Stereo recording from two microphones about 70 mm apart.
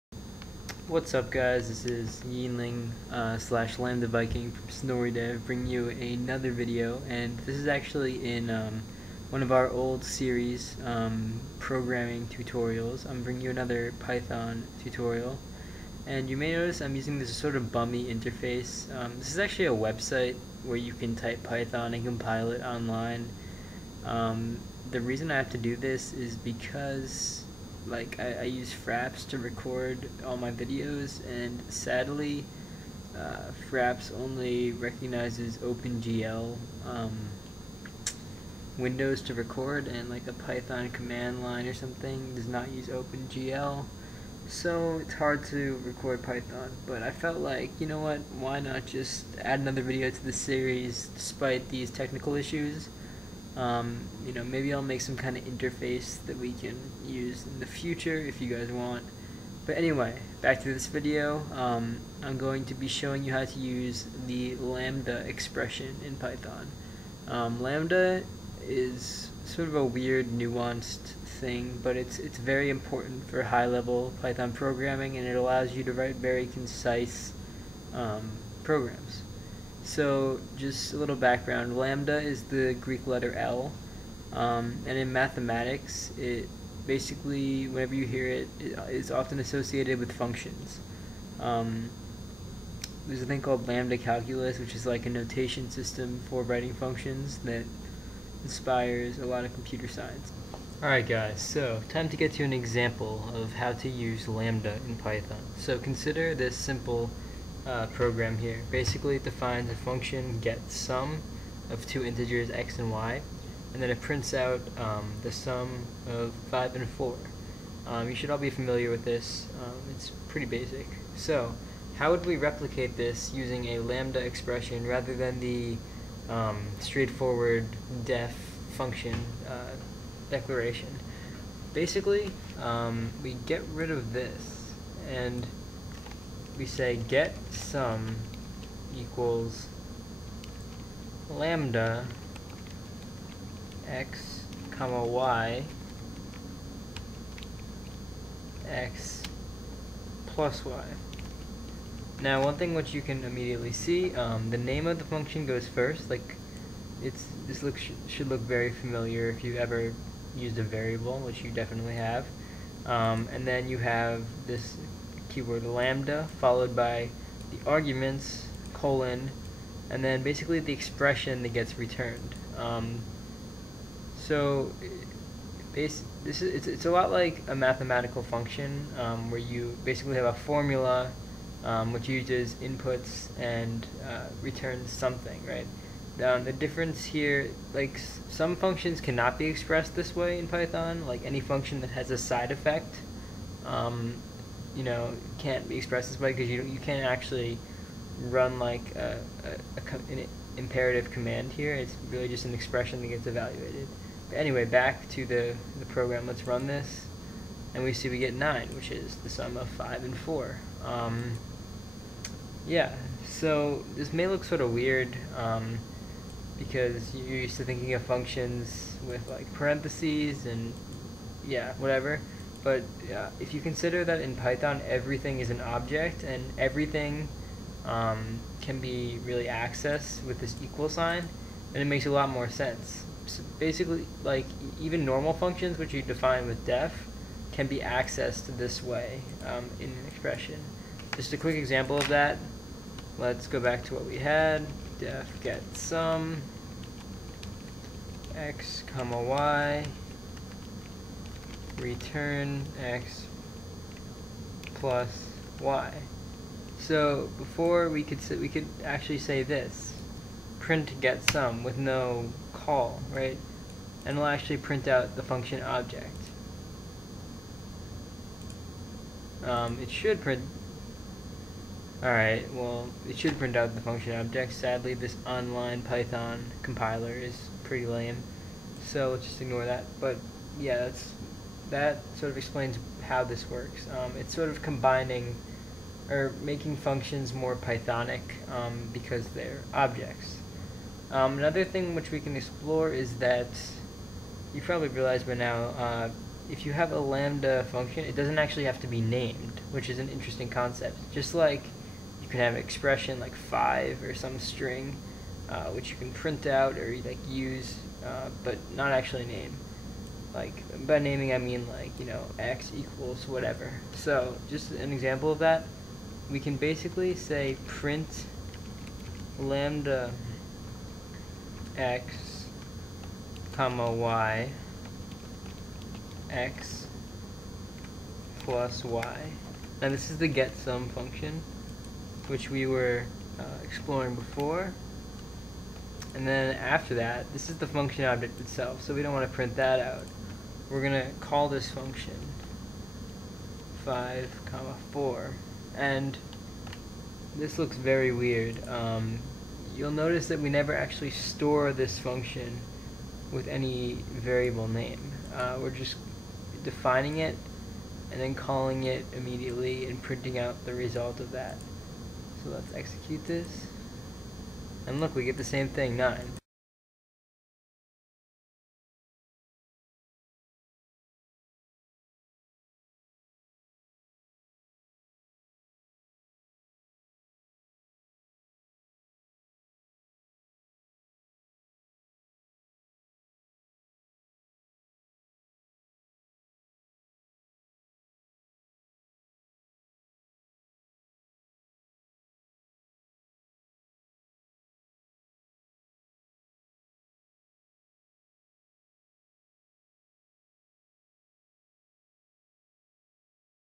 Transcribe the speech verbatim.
What's up, guys? This is Yinling uh, slash Lambda Viking from SnoriDev bringing you another video, and this is actually in um, one of our old series um, programming tutorials. I'm bringing you another Python tutorial, and you may notice I'm using this sort of bummy interface. Um, this is actually a website where you can type Python and compile it online. Um, the reason I have to do this is because like I, I use Fraps to record all my videos, and sadly uh, Fraps only recognizes OpenGL um, windows to record, and like a Python command line or something does not use OpenGL, so it's hard to record Python. But I felt like, you know what, why not just add another video to the series despite these technical issues. Um, you know, maybe I'll make some kind of interface that we can use in the future if you guys want. But anyway, back to this video. Um, I'm going to be showing you how to use the lambda expression in Python. Um, lambda is sort of a weird, nuanced thing, but it's it's very important for high-level Python programming, and it allows you to write very concise um, programs. So, just a little background. Lambda is the Greek letter L, um, and in mathematics, it basically, whenever you hear it, it is often associated with functions. Um, there's a thing called lambda calculus, which is like a notation system for writing functions that inspires a lot of computer science. Alright guys, so time to get to an example of how to use lambda in Python. So consider this simple Uh, program here. Basically it defines a function getSum of two integers x and y, and then it prints out um, the sum of five and four. Um, you should all be familiar with this. Um, it's pretty basic. So how would we replicate this using a lambda expression rather than the um, straightforward def function uh, declaration? Basically um, we get rid of this and we say get sum equals lambda x comma y x plus y. Now one thing which you can immediately see, um, the name of the function goes first. Like it's this looks sh should look very familiar if you've ever used a variable, which you definitely have. Um, and then you have this keyword lambda followed by the arguments colon, and then basically the expression that gets returned. Um, so base, this is it's, it's a lot like a mathematical function um, where you basically have a formula um, which uses inputs and uh, returns something, right? Um, the difference here, like s some functions cannot be expressed this way in Python, like any function that has a side effect um, you know, can't be expressed this way because you you can't actually run like a, a, a co an imperative command here. It's really just an expression that gets evaluated. But anyway, back to the the program. Let's run this, and we see we get nine, which is the sum of five and four. Um, Yeah, so this may look sort of weird um, because you're used to thinking of functions with like parentheses and yeah, whatever. But uh, if you consider that in Python everything is an object and everything um, can be really accessed with this equal sign, then it makes a lot more sense. So basically, like even normal functions which you define with def can be accessed this way um, in an expression. Just a quick example of that. Let's go back to what we had. Def get sum x comma y, return x plus y. So before we could we could actually say this, print get sum with no call, right? And we'll actually print out the function object. Um, it should print. Alright, well, it should print out the function object. Sadly, this online Python compiler is pretty lame, so let's just ignore that. But yeah, that's that sort of explains how this works. Um, it's sort of combining or making functions more Pythonic um, because they're objects. Um, another thing which we can explore is that you probably realize by now, uh, if you have a lambda function, it doesn't actually have to be named, which is an interesting concept. Just like you can have an expression like five or some string, uh, which you can print out or like use, uh, but not actually name. Like by naming, I mean like you know x equals whatever. So just an example of that, we can basically say print lambda x comma y x plus y. Now this is the getSum function, which we were uh, exploring before. And then after that, this is the function object itself, so we don't want to print that out. We're going to call this function five comma four. And this looks very weird. Um, you'll notice that we never actually store this function with any variable name. Uh, we're just defining it and then calling it immediately and printing out the result of that. So let's execute this. And look, we get the same thing, nine.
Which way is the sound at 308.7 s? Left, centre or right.
Centre.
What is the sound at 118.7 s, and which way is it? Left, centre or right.
Speech, centre.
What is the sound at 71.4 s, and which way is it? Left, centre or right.
Speech, centre.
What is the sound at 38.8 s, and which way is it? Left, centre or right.
Speech, centre.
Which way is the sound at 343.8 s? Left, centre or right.
Centre.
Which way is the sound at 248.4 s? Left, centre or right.
Centre.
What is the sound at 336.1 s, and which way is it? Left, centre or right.
Speech, centre.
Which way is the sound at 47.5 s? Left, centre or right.
Centre.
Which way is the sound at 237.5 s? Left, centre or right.
Centre.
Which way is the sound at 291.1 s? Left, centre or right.
Centre.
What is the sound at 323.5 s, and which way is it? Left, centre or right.
Speech, centre.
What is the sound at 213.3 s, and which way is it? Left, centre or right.
Speech, centre.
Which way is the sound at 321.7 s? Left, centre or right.
Centre.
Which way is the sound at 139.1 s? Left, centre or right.
Centre.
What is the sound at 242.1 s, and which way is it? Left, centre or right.
Speech, centre.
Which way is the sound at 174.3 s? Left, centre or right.
Centre.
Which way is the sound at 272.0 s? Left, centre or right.
Centre.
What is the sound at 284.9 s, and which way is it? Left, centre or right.
Speech, centre.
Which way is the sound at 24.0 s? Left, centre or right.
Centre.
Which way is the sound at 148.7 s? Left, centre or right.
Centre.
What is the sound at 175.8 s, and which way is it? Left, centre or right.
Speech, centre.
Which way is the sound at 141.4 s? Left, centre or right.
Centre.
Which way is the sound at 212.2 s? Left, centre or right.
Centre.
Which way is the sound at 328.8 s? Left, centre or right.
Centre.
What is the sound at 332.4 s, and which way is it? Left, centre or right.
Speech, centre.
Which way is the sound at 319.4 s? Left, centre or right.
Centre.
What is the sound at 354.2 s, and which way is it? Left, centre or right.
Speech, centre.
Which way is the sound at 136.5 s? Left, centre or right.
Centre.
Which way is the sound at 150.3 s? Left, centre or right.
Centre.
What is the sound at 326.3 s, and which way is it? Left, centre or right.
Speech, centre.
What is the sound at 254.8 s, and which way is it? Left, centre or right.
Speech, centre.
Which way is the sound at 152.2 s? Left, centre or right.
Centre.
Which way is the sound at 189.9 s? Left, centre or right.
Centre.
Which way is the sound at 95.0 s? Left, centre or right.
Centre.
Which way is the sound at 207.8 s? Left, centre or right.
Centre.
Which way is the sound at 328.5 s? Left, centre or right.
Centre.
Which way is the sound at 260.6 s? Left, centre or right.
Centre.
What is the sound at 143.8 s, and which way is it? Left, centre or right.
Speech, centre.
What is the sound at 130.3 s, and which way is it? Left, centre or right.
Speech, centre.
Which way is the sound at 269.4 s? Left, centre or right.
Centre.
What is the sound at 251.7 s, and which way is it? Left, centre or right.
Speech, centre.